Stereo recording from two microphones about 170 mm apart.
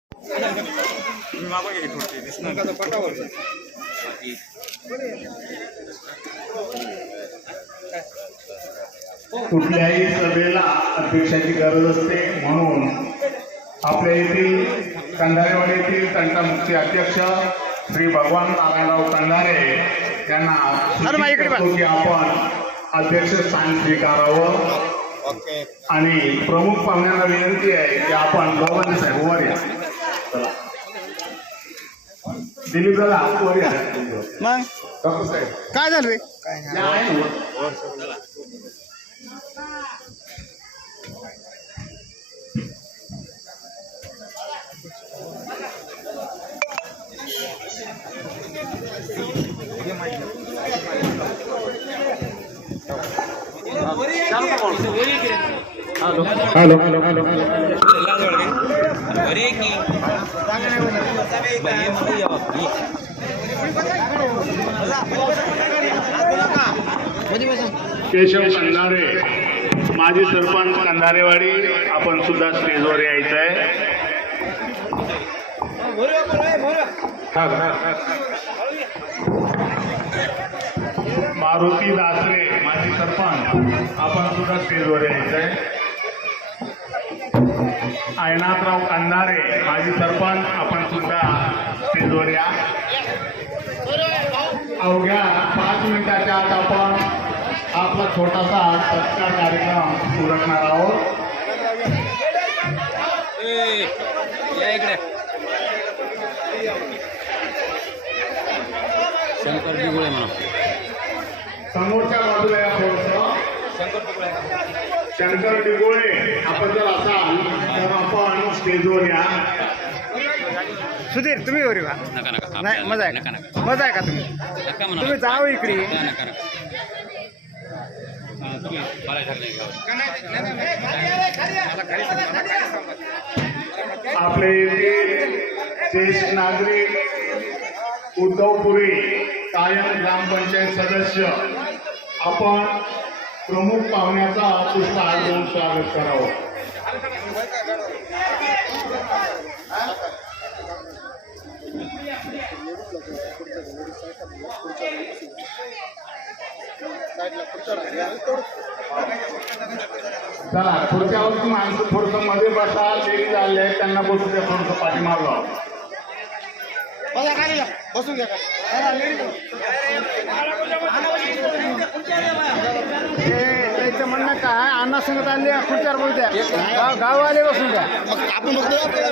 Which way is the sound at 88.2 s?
20° left (ahead or behind).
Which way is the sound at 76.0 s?
40° right (ahead or behind).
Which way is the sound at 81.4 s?
40° right (ahead or behind).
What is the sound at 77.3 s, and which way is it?
A man's voice, 25° right (ahead or behind).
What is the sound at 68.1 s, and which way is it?
Speech, 45° right (ahead or behind).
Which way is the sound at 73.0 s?
Centre (ahead or behind).